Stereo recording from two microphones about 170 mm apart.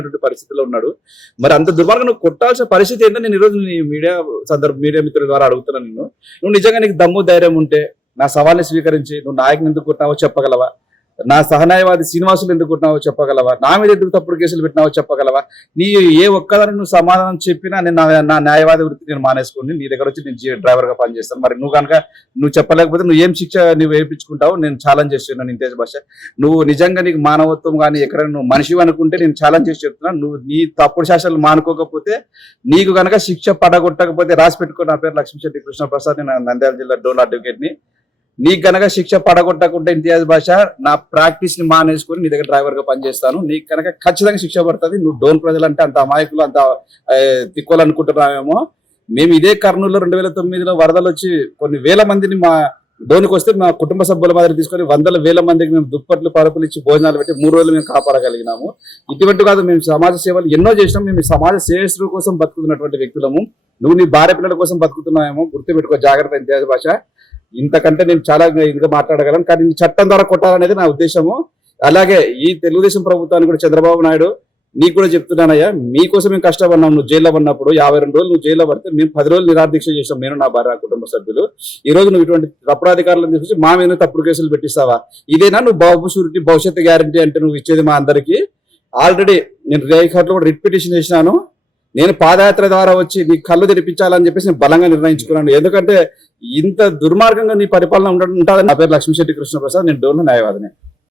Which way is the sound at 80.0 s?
Centre (ahead or behind).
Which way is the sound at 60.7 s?
Centre (ahead or behind).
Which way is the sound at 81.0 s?
Centre (ahead or behind).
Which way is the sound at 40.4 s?
5° left (ahead or behind).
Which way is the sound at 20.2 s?
Centre (ahead or behind).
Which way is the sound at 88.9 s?
Centre (ahead or behind).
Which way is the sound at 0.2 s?
Centre (ahead or behind).